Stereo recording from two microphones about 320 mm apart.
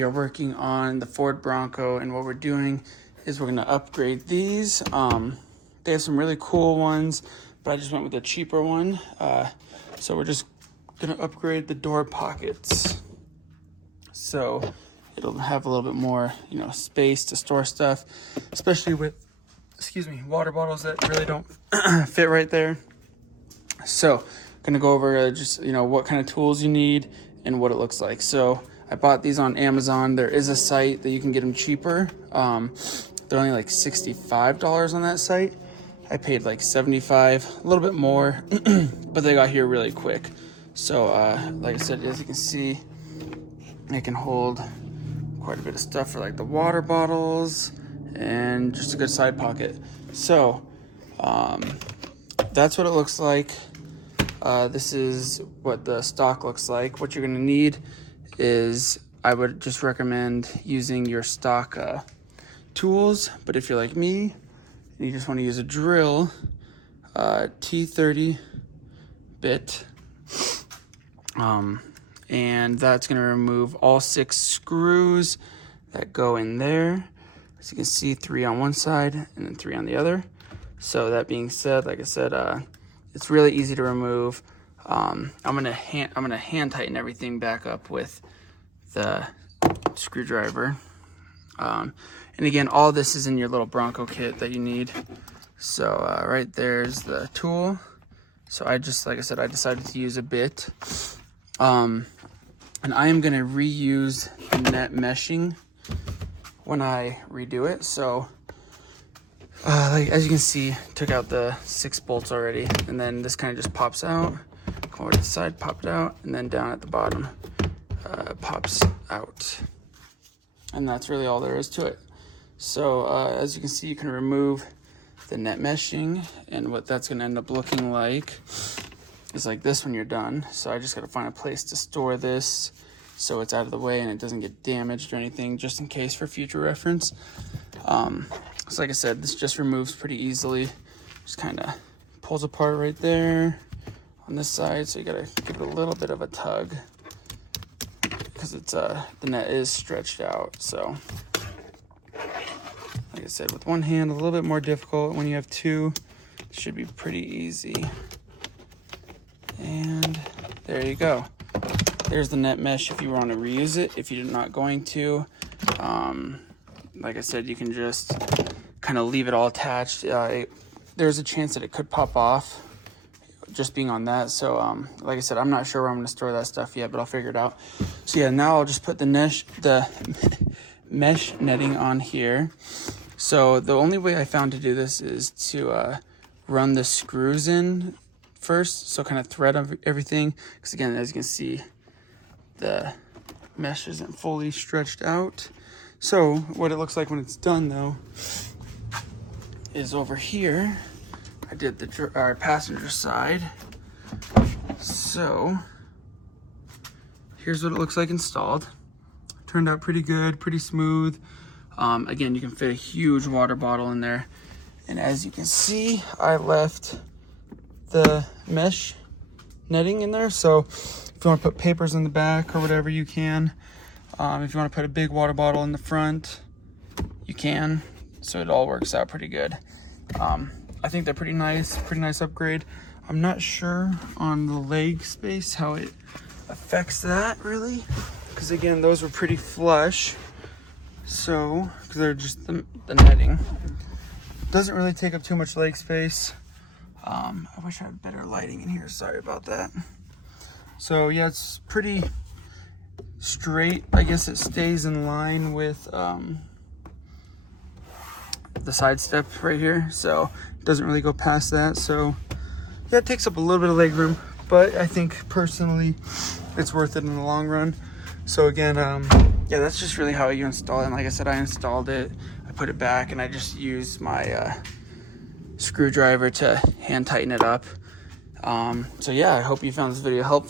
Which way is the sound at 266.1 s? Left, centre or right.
Centre.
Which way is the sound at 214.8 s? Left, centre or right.
Centre.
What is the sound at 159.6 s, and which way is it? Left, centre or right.
Speech, centre.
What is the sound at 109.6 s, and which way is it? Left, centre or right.
Speech, centre.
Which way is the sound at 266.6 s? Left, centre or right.
Centre.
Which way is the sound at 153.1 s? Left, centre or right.
Centre.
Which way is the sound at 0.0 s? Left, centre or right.
Centre.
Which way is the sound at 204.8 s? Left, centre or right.
Centre.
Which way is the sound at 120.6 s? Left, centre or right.
Centre.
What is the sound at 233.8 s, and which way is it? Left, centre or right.
Speech, centre.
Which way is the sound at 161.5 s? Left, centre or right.
Centre.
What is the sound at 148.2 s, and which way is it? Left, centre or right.
Speech, centre.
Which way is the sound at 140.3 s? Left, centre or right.
Centre.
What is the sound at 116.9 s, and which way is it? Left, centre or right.
Speech, centre.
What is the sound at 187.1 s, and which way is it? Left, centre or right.
Speech, centre.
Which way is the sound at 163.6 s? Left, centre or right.
Centre.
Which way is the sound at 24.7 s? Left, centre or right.
Centre.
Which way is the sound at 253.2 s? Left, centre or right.
Centre.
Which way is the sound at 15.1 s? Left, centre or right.
Centre.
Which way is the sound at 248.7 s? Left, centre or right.
Centre.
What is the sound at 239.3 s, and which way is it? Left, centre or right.
Speech, centre.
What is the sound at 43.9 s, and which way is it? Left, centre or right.
Speech, centre.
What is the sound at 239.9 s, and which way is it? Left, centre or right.
Speech, centre.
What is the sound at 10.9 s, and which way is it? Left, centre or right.
Speech, centre.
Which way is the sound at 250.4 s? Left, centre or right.
Centre.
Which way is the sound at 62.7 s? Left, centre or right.
Right.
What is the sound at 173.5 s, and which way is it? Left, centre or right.
Speech, centre.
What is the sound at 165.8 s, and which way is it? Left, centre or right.
Speech, centre.